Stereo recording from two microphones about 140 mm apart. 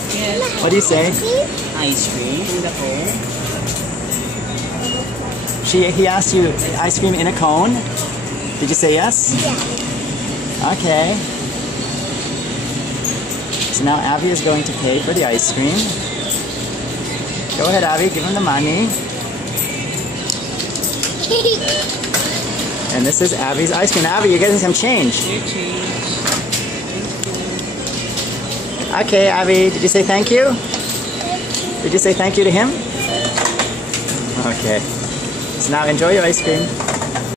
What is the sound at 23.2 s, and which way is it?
Speech, 15° left (ahead or behind).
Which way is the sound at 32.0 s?
15° left (ahead or behind).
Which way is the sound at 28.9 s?
10° left (ahead or behind).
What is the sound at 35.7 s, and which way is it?
Speech, 10° left (ahead or behind).